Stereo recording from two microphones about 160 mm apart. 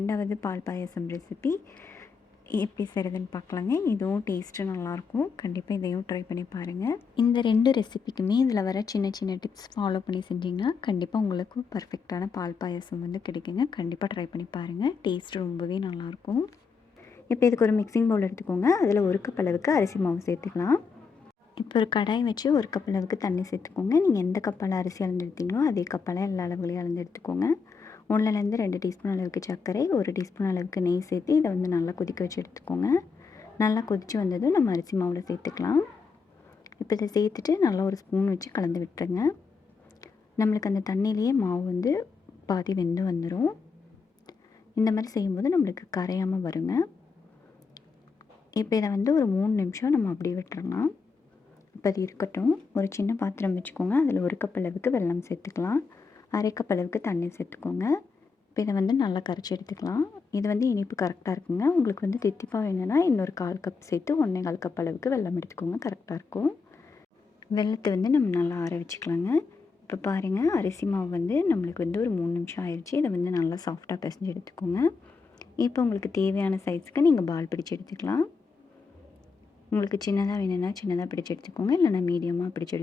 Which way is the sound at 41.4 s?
15° left (ahead or behind).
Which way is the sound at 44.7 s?
20° left (ahead or behind).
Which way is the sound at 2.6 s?
25° left (ahead or behind).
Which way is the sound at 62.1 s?
15° left (ahead or behind).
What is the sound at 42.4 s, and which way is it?
A woman's voice, 25° left (ahead or behind).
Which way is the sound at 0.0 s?
15° left (ahead or behind).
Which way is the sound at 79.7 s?
20° left (ahead or behind).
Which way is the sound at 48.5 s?
25° left (ahead or behind).